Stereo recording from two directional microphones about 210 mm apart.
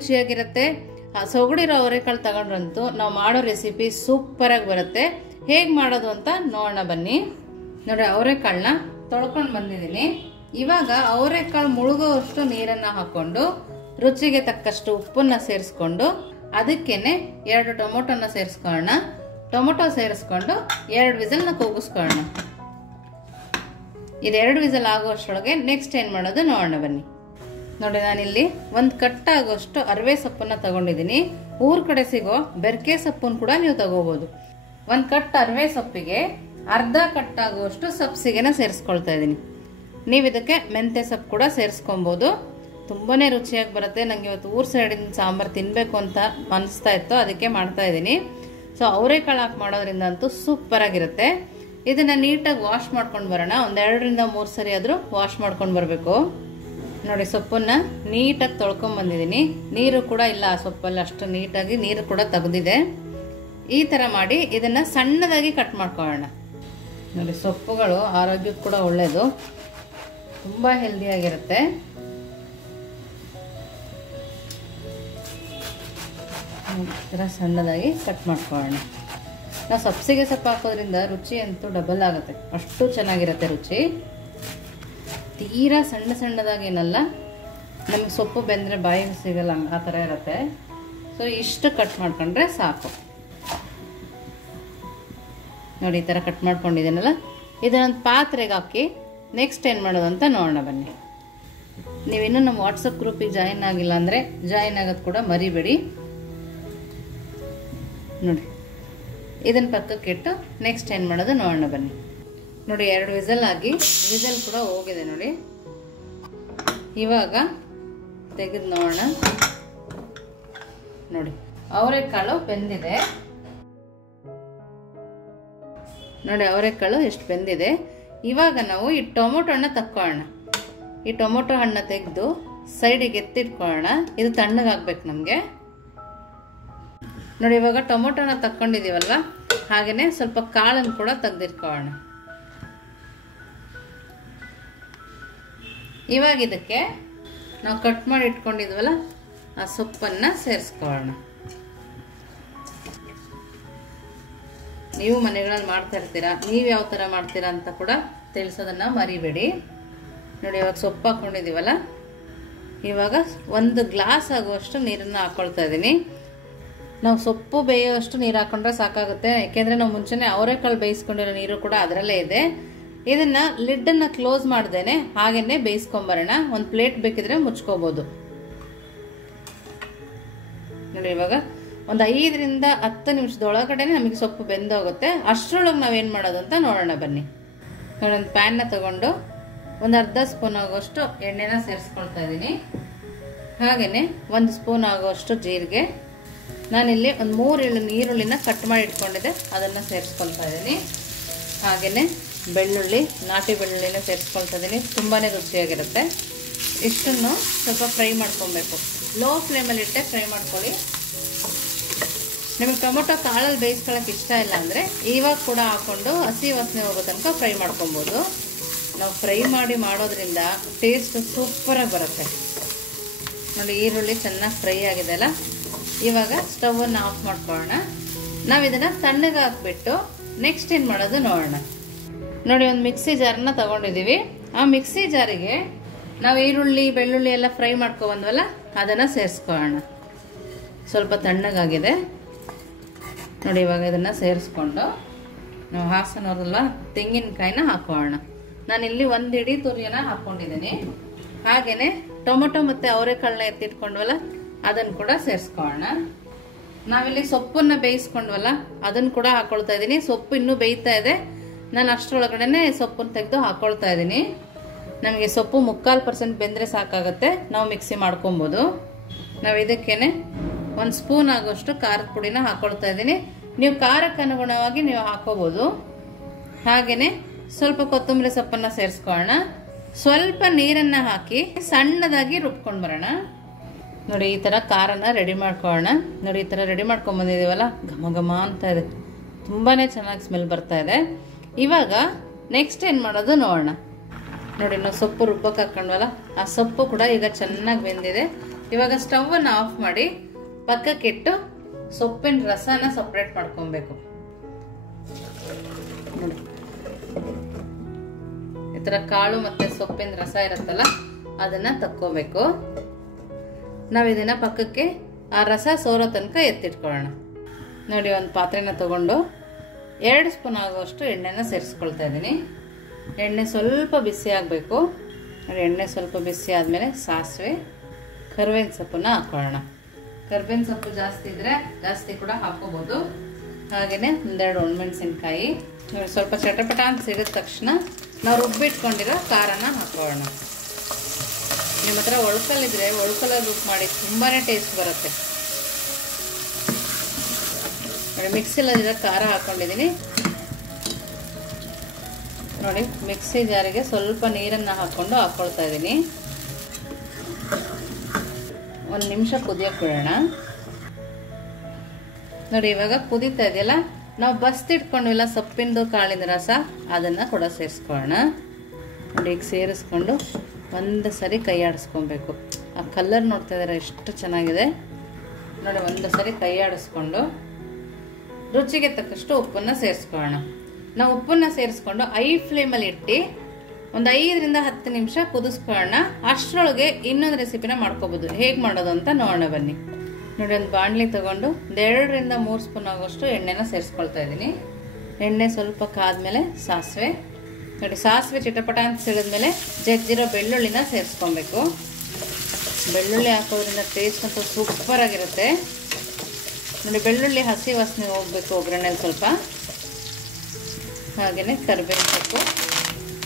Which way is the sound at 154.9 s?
45° left (ahead or behind).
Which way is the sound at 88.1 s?
35° left (ahead or behind).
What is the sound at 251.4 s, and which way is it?
A woman's voice, 50° left (ahead or behind).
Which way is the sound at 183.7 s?
35° left (ahead or behind).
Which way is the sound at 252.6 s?
35° left (ahead or behind).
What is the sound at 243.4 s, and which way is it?
A woman's voice, 40° left (ahead or behind).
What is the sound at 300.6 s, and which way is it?
A woman's voice, 35° left (ahead or behind).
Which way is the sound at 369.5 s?
35° left (ahead or behind).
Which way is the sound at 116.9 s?
40° left (ahead or behind).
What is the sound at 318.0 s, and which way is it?
A woman's voice, 30° left (ahead or behind).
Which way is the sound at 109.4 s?
45° left (ahead or behind).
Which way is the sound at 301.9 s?
45° left (ahead or behind).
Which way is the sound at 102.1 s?
40° left (ahead or behind).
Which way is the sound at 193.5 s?
50° left (ahead or behind).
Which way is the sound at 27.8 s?
25° left (ahead or behind).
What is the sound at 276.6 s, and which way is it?
A woman's voice, 40° left (ahead or behind).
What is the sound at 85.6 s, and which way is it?
A woman's voice, 40° left (ahead or behind).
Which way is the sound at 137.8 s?
40° left (ahead or behind).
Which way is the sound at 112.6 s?
40° left (ahead or behind).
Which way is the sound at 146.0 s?
45° left (ahead or behind).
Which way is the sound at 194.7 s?
30° left (ahead or behind).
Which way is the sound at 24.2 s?
45° left (ahead or behind).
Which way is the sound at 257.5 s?
50° left (ahead or behind).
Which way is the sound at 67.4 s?
35° left (ahead or behind).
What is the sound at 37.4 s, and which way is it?
A woman's voice, 40° left (ahead or behind).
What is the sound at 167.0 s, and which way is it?
A woman's voice, 30° left (ahead or behind).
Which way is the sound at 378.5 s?
45° left (ahead or behind).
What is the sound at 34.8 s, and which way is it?
A woman's voice, 30° left (ahead or behind).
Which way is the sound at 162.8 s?
40° left (ahead or behind).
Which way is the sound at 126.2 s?
35° left (ahead or behind).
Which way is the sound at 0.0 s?
45° left (ahead or behind).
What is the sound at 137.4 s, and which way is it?
A woman's voice, 40° left (ahead or behind).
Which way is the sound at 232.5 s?
35° left (ahead or behind).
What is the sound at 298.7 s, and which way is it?
A woman's voice, 50° left (ahead or behind).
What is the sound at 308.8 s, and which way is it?
A woman's voice, 50° left (ahead or behind).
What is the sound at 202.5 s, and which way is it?
Frying, 25° left (ahead or behind).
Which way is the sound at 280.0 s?
40° left (ahead or behind).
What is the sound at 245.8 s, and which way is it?
A woman's voice, 50° left (ahead or behind).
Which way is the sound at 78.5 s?
35° left (ahead or behind).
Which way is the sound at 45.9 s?
35° left (ahead or behind).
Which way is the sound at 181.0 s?
35° left (ahead or behind).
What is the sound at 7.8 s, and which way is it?
A woman's voice, 40° left (ahead or behind).